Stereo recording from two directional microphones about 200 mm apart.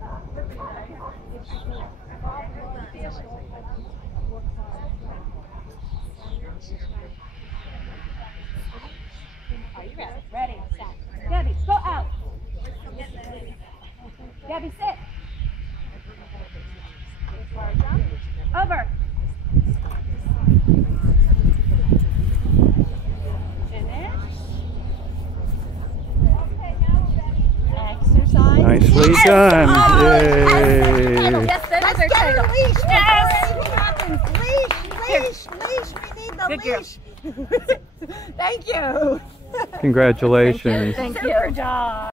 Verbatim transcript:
Are you ready? Ready, set. Gabby, go out. Gabby, sit. Over. Finish. Okay, now we're ready. Exercise. Nicely yes. done. Oh, Yay. Yes, that is our title. Leash. Yes. Leash, leash, leash. We need the Good leash. Thank you. Congratulations. Thank you. Thank you. Super job.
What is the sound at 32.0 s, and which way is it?
Speech, 15° left (ahead or behind).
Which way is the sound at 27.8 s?
20° left (ahead or behind).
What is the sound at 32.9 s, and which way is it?
Speech, centre (ahead or behind).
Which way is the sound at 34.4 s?
15° left (ahead or behind).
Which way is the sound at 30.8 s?
20° left (ahead or behind).